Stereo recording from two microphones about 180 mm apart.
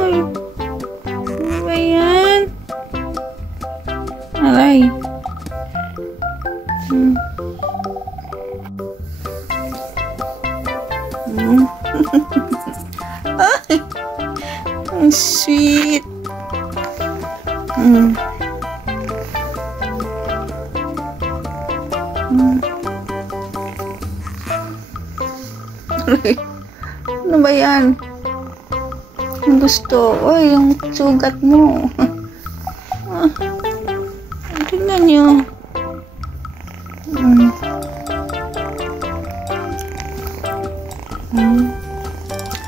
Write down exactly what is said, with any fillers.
Ano ba yan? Aray. Hmm. Hmm. Ay! Ang sweet! Hmm. Hmm. Aray. Ano ba yan? Ang gusto. Uy, yung sugat mo. Ah. Tingnan nyo. Hmm. Hmm.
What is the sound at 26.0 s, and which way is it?
Speech, 10° left (ahead or behind).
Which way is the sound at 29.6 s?
20° left (ahead or behind).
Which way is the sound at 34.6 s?
10° left (ahead or behind).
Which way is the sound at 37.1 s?
Centre (ahead or behind).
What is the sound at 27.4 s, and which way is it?
Speech, 15° left (ahead or behind).